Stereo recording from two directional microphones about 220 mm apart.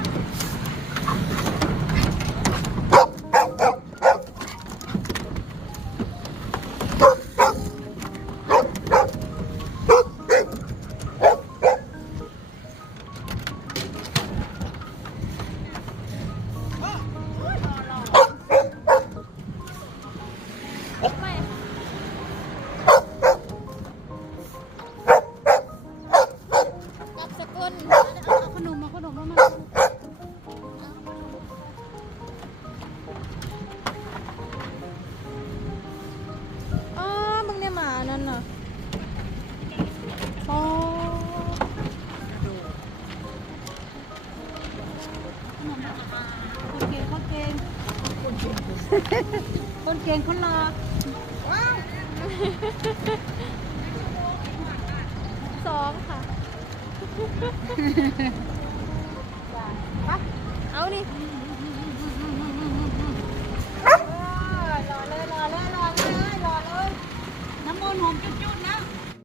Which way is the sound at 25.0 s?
10° left (ahead or behind).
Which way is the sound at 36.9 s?
5° left (ahead or behind).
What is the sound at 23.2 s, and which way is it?
Music, 15° left (ahead or behind).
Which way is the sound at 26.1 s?
20° left (ahead or behind).